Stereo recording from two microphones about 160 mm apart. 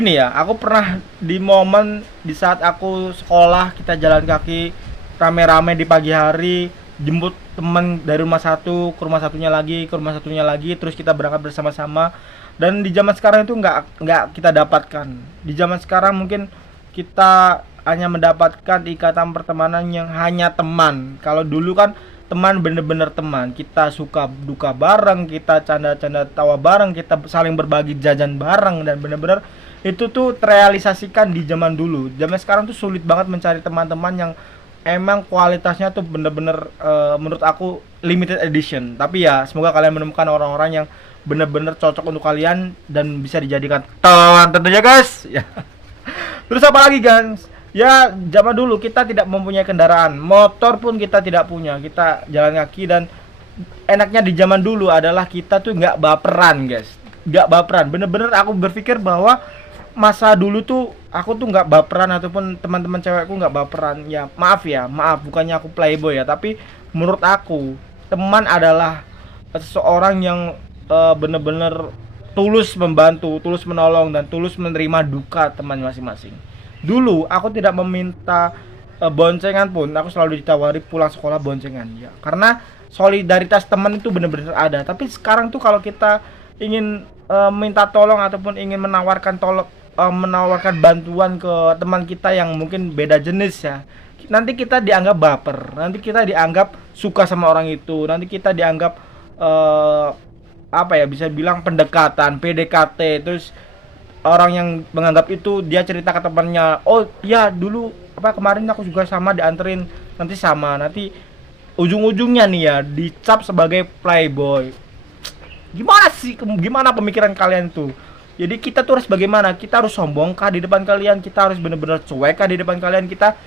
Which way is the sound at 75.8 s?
45° right (ahead or behind).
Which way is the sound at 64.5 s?
5° left (ahead or behind).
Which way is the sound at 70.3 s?
40° right (ahead or behind).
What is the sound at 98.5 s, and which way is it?
A man's voice, 45° right (ahead or behind).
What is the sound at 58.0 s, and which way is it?
Speech, 40° right (ahead or behind).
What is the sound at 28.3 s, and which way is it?
A man's voice, 35° right (ahead or behind).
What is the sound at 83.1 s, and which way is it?
Speech, centre (ahead or behind).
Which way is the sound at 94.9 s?
40° right (ahead or behind).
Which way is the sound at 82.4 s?
40° right (ahead or behind).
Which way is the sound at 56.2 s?
40° right (ahead or behind).